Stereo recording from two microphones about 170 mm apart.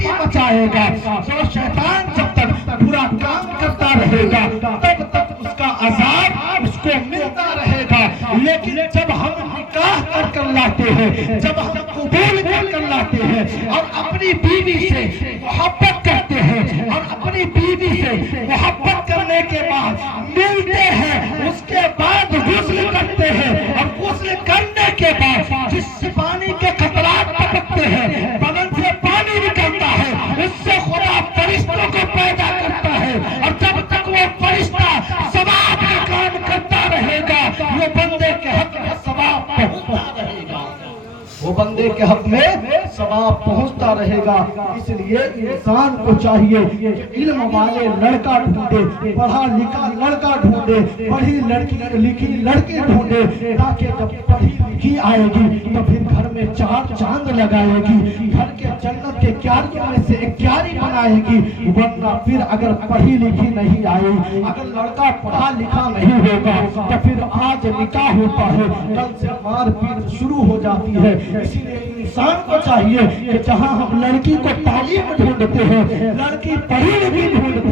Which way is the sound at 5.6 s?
50° right (ahead or behind).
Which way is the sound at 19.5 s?
45° right (ahead or behind).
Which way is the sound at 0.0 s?
55° right (ahead or behind).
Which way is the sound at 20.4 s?
55° right (ahead or behind).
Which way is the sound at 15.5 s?
65° right (ahead or behind).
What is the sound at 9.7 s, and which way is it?
A man's voice, 45° right (ahead or behind).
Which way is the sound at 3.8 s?
50° right (ahead or behind).